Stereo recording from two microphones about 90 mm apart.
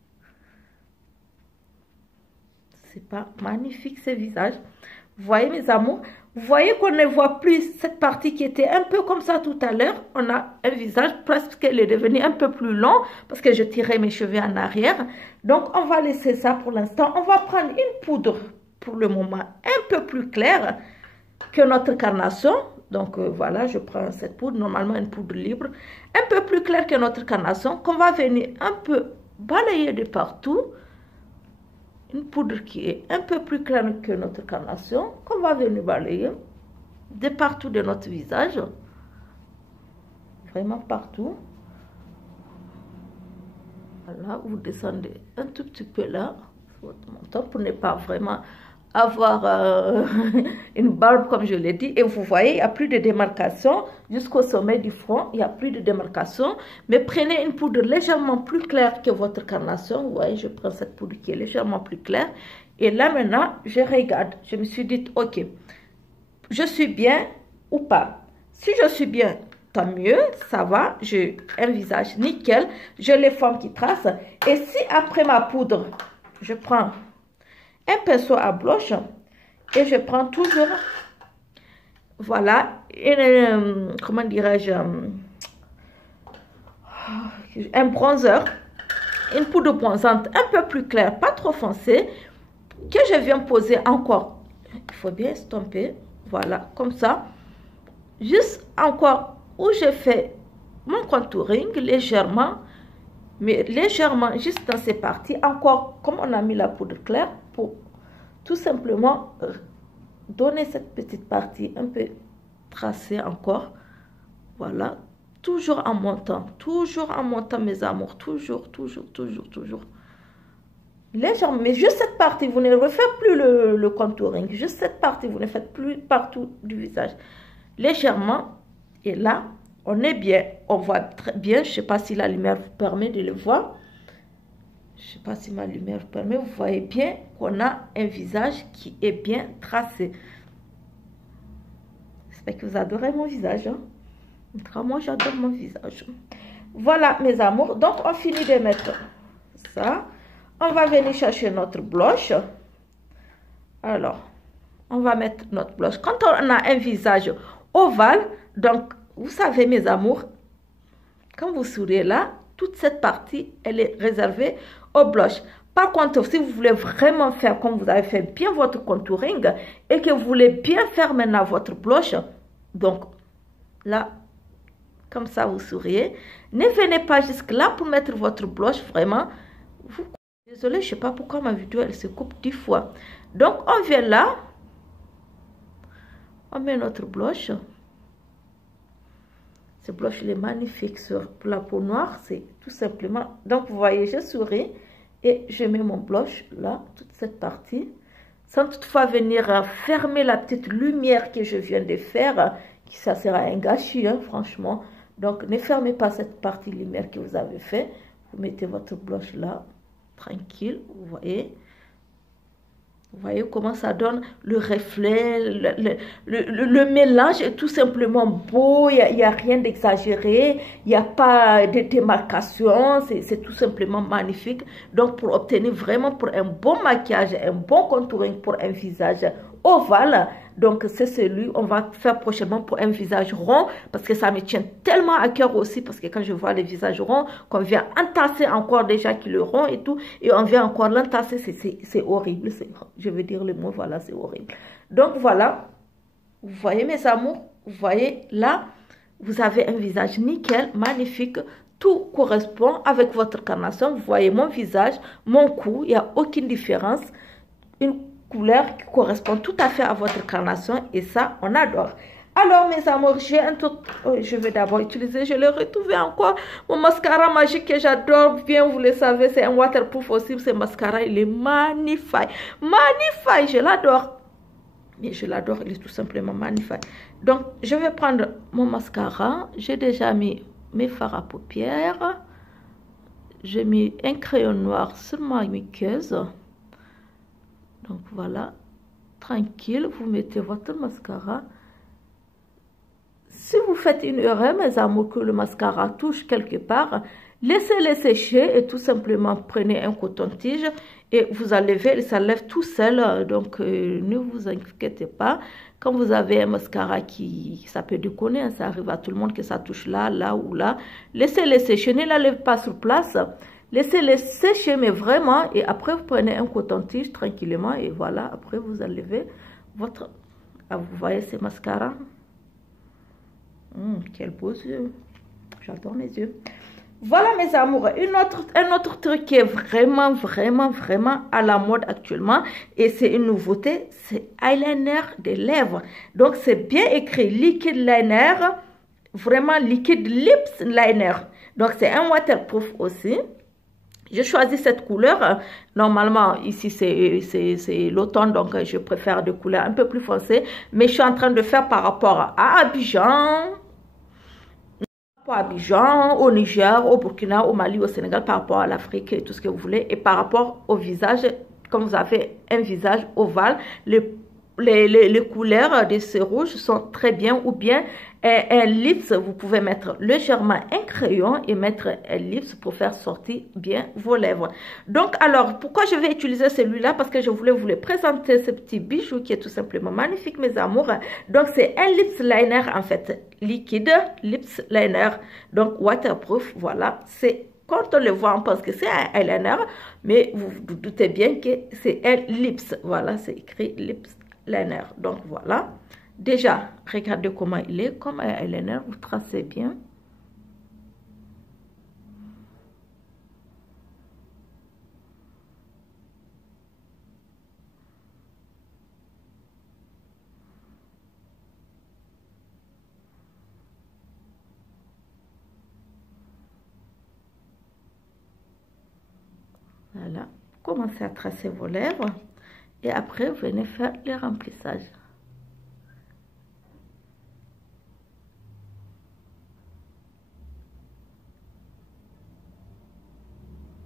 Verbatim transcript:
C'est pas magnifique ce visage? Vous voyez mes amours? Vous voyez qu'on ne voit plus cette partie qui était un peu comme ça tout à l'heure. On a un visage presque qu'elle est devenue un peu plus long parce que je tirais mes cheveux en arrière. Donc on va laisser ça pour l'instant. On va prendre une poudre pour le moment un peu plus claire que notre carnation. Donc euh, voilà, je prends cette poudre, normalement une poudre libre, un peu plus claire que notre carnation, qu'on va venir un peu balayer de partout. Une poudre qui est un peu plus claire que notre carnation, qu'on va venir balayer de partout de notre visage. Vraiment partout. Voilà, vous descendez un tout petit peu là, votre menton, pour ne pas vraiment avoir euh, une barbe comme je l'ai dit. Et vous voyez, il n'y a plus de démarcation jusqu'au sommet du front, il n'y a plus de démarcation. Mais prenez une poudre légèrement plus claire que votre carnation. Vous voyez, je prends cette poudre qui est légèrement plus claire. Et là maintenant, je regarde. Je me suis dit, ok, je suis bien ou pas? Si je suis bien, tant mieux, ça va, j'ai un visage nickel, j'ai les formes qui tracent. Et si après ma poudre, je prends un pinceau à blanche et je prends toujours, voilà, une, comment dirais-je, un bronzer, une poudre bronzante un peu plus claire, pas trop foncée, que je viens poser encore. Il faut bien estomper, voilà, comme ça, juste encore où je fais mon contouring légèrement, mais légèrement, juste dans ces parties, encore comme on a mis la poudre claire, pour tout simplement donner cette petite partie un peu tracée encore. Voilà, toujours en montant, toujours en montant mes amours, toujours, toujours, toujours, toujours. Légèrement, mais juste cette partie, vous ne refaites plus le, le contouring, juste cette partie, vous ne faites plus partout du visage. Légèrement, et là, on est bien, on voit très bien, je ne sais pas si la lumière vous permet de le voir. Je ne sais pas si ma lumière vous permet, vous voyez bien qu'on a un visage qui est bien tracé. J'espère que vous adorez mon visage. Hein? Moi, j'adore mon visage. Voilà, mes amours. Donc, on finit de mettre ça. On va venir chercher notre blush. Alors, on va mettre notre blush. Quand on a un visage ovale, donc, vous savez, mes amours, quand vous souriez là, toute cette partie, elle est réservée au blush. Par contre, si vous voulez vraiment faire comme vous avez fait bien votre contouring et que vous voulez bien faire maintenant votre blush, donc là, comme ça, vous souriez. Ne venez pas jusque là pour mettre votre blush, vraiment. Vous... Désolée, je ne sais pas pourquoi ma vidéo, elle se coupe dix fois. Donc, on vient là. On met notre blush. Ce blush, il est magnifique sur la peau noire. C'est tout simplement... Donc, vous voyez, je souris et je mets mon blush là, toute cette partie. Sans toutefois venir fermer la petite lumière que je viens de faire. Qui ça sera un gâchis, hein, franchement. Donc, ne fermez pas cette partie lumière que vous avez fait. Vous mettez votre blush là, tranquille, vous voyez. Vous voyez comment ça donne le reflet, le, le, le, le mélange est tout simplement beau, il n'y a, a rien d'exagéré, il n'y a pas de démarcation, c'est tout simplement magnifique. Donc, pour obtenir vraiment pour un bon maquillage, un bon contouring pour un visage ovale, donc c'est celui on va faire prochainement pour un visage rond, parce que ça me tient tellement à cœur aussi, parce que quand je vois les visages ronds, qu'on vient entasser encore déjà qui le rond et tout, et on vient encore l'entasser, c'est horrible, je veux dire le mot, voilà, c'est horrible. Donc voilà, vous voyez mes amours, vous voyez là, vous avez un visage nickel, magnifique. Tout correspond avec votre carnation. Vous voyez mon visage, mon cou, il n'y a aucune différence. Une couleur qui correspond tout à fait à votre carnation et ça, on adore. Alors mes amours, j'ai un tout... Oh, je vais d'abord utiliser, je l'ai retrouvé encore, mon mascara magique que j'adore bien, vous le savez, c'est un waterproof aussi. Ce mascara, il est magnifique. Magnifique, je l'adore. Mais je l'adore, il est tout simplement magnifique. Donc, je vais prendre mon mascara. J'ai déjà mis mes fards à paupières. J'ai mis un crayon noir sur ma muqueuse. Donc voilà, tranquille, vous mettez votre mascara. Si vous faites une erreur, mes amours, que le mascara touche quelque part, laissez-le sécher et tout simplement prenez un coton-tige et vous enlevez, et ça lève tout seul. Donc euh, ne vous inquiétez pas. Quand vous avez un mascara qui, ça peut déconner, hein, ça arrive à tout le monde que ça touche là, là ou là. Laissez-le sécher, ne l'enlevez pas sur place. Laissez-le sécher, mais vraiment, et après vous prenez un coton-tige tranquillement et voilà, après vous enlevez votre... Ah, vous voyez ces mascaras? Mmh, quel beau yeux. J'adore mes yeux. Voilà mes amours, une autre, un autre truc qui est vraiment, vraiment, vraiment à la mode actuellement. Et c'est une nouveauté, c'est eyeliner des lèvres. Donc c'est bien écrit liquid liner, vraiment liquid lips liner. Donc c'est un waterproof aussi. J'ai choisi cette couleur. Normalement, ici, c'est l'automne, donc je préfère des couleurs un peu plus foncées. Mais je suis en train de faire par rapport à Abidjan, à Abidjan, au Niger, au Burkina, au Mali, au Sénégal, par rapport à l'Afrique et tout ce que vous voulez. Et par rapport au visage, comme vous avez un visage ovale, les, les, les, les couleurs de ces rouges sont très bien. Ou bien un, un lips, vous pouvez mettre légèrement un crayon et mettre un lips pour faire sortir bien vos lèvres. Donc alors, pourquoi je vais utiliser celui-là? Parce que je voulais vous le présenter, ce petit bijou qui est tout simplement magnifique mes amours. Donc c'est un lips liner en fait, liquide lips liner, donc waterproof. Voilà, c'est quand on le voit on pense que c'est un eyeliner, mais vous vous doutez bien que c'est un lips. Voilà, c'est écrit lips liner. Donc voilà. Déjà, regardez comment il est, comme un eyeliner, vous tracez bien. Voilà, commencez à tracer vos lèvres et après, venez faire le remplissage.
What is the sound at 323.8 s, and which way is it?
A woman's voice, 20° left (ahead or behind).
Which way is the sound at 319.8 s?
15° left (ahead or behind).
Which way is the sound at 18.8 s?
5° left (ahead or behind).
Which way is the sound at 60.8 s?
30° left (ahead or behind).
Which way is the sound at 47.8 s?
15° left (ahead or behind).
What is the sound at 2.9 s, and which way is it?
Speech, 10° left (ahead or behind).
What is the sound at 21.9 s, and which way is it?
A woman's voice, centre (ahead or behind).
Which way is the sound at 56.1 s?
10° left (ahead or behind).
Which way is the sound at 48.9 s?
Centre (ahead or behind).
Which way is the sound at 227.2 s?
25° left (ahead or behind).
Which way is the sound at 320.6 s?
15° left (ahead or behind).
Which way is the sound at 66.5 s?
Centre (ahead or behind).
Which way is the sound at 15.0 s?
25° left (ahead or behind).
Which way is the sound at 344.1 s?
5° right (ahead or behind).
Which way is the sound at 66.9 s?
20° left (ahead or behind).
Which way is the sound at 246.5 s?
Centre (ahead or behind).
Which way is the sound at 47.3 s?
35° left (ahead or behind).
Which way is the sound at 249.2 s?
15° left (ahead or behind).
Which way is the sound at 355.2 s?
20° left (ahead or behind).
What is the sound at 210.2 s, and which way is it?
Speech, 5° left (ahead or behind).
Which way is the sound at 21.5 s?
20° left (ahead or behind).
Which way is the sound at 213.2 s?
Centre (ahead or behind).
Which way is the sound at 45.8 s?
5° left (ahead or behind).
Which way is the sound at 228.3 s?
25° left (ahead or behind).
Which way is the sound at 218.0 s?
25° left (ahead or behind).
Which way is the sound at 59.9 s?
65° left (ahead or behind).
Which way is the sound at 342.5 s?
15° left (ahead or behind).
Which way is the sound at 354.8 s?
Centre (ahead or behind).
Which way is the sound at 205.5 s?
30° left (ahead or behind).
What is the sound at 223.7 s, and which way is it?
Speech, 10° left (ahead or behind).